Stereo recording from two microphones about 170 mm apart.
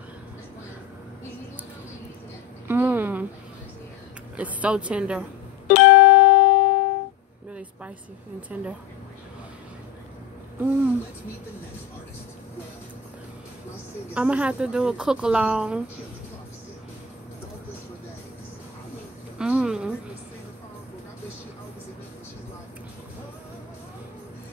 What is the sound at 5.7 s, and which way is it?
Music, 90° left.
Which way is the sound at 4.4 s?
10° right (ahead or behind).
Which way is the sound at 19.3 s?
5° right (ahead or behind).